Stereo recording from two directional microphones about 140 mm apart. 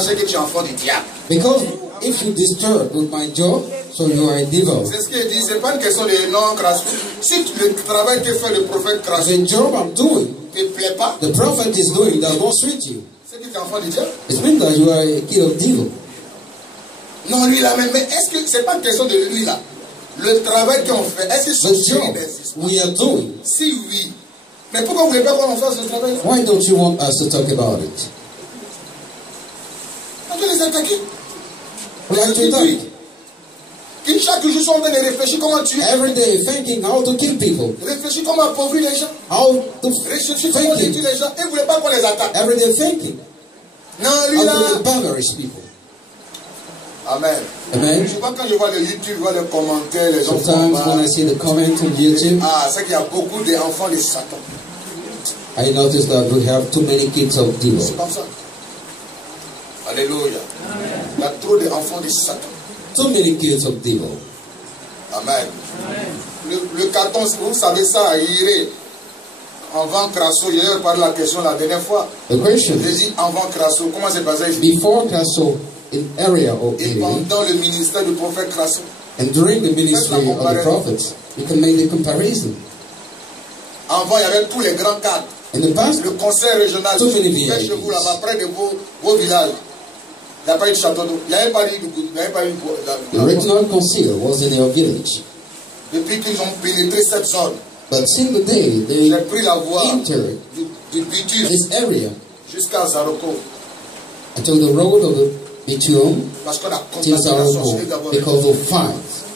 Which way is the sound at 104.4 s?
30° left (ahead or behind).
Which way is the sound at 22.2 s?
30° left (ahead or behind).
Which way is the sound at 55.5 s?
25° left (ahead or behind).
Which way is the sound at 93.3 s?
25° left (ahead or behind).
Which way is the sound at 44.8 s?
25° left (ahead or behind).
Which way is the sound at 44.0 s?
25° left (ahead or behind).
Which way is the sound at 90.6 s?
25° left (ahead or behind).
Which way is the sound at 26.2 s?
30° left (ahead or behind).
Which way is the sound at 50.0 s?
25° left (ahead or behind).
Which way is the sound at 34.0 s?
30° left (ahead or behind).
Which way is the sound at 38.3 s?
30° left (ahead or behind).